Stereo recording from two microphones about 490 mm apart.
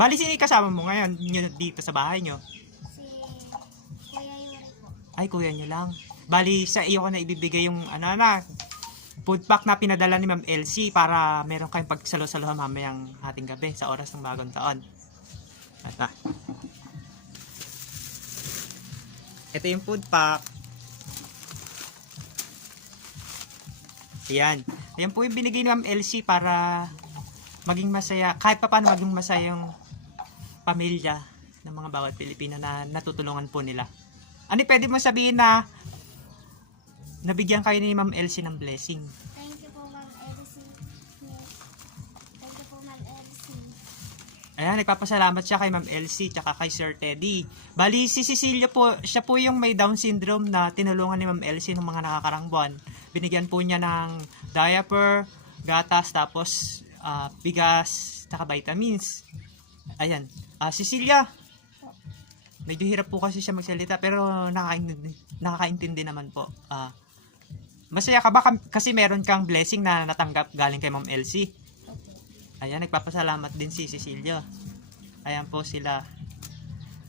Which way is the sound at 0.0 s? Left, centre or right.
Right.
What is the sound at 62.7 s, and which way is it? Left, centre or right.
Speech, right.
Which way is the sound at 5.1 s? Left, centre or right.
Right.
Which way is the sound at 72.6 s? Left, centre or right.
Right.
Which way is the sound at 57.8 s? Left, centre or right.
Right.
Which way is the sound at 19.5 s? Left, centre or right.
Right.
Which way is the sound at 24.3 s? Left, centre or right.
Right.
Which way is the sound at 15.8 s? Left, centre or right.
Right.